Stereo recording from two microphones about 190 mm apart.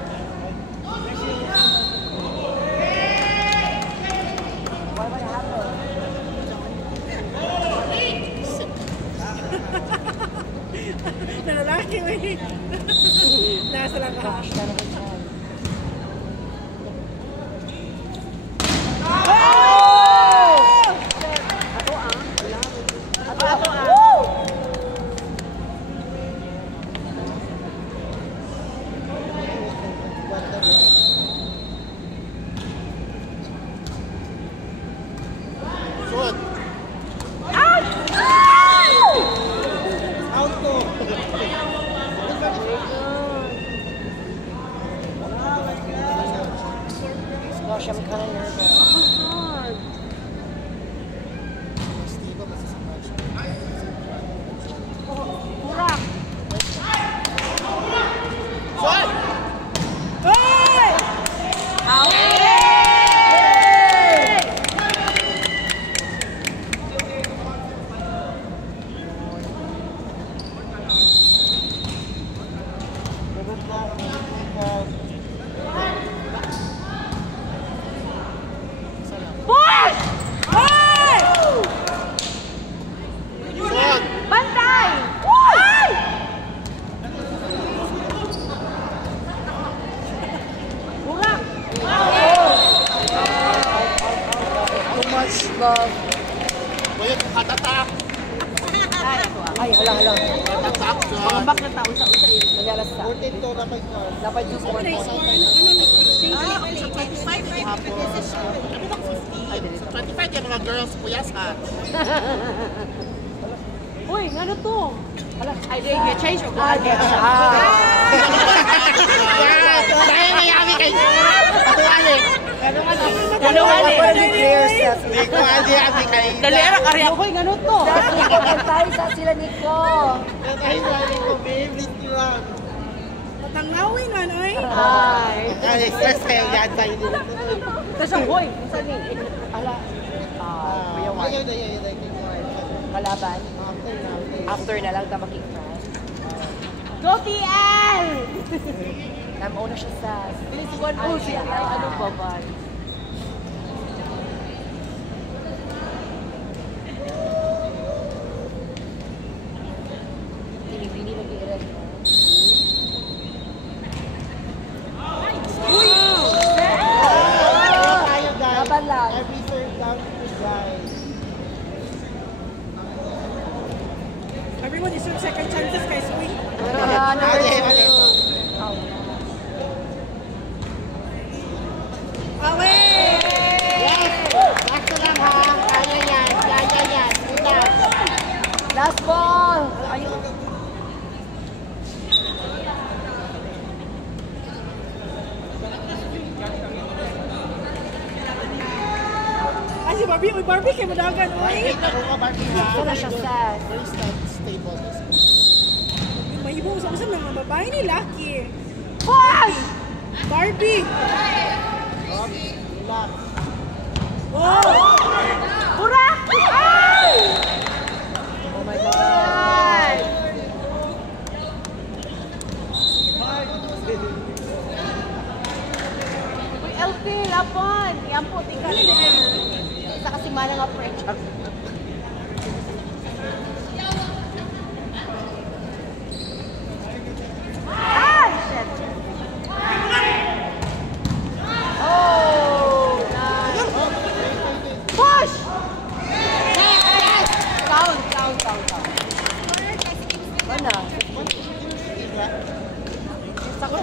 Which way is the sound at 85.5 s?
5° left (ahead or behind).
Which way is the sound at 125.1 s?
45° left (ahead or behind).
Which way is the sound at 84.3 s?
10° left (ahead or behind).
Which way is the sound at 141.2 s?
35° left (ahead or behind).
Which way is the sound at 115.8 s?
10° left (ahead or behind).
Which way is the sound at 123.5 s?
5° left (ahead or behind).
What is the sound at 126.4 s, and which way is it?
Speech, 5° left (ahead or behind).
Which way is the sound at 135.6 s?
45° left (ahead or behind).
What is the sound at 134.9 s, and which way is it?
Speech, 15° left (ahead or behind).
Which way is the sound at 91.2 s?
40° left (ahead or behind).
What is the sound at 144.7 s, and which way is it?
Speech, 5° right (ahead or behind).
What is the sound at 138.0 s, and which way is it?
Speech, 20° left (ahead or behind).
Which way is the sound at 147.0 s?
20° left (ahead or behind).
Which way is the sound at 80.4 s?
40° right (ahead or behind).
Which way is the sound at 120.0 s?
35° left (ahead or behind).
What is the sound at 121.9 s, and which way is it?
Speech, 40° left (ahead or behind).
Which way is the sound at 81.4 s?
55° left (ahead or behind).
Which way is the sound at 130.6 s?
35° left (ahead or behind).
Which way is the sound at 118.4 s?
45° left (ahead or behind).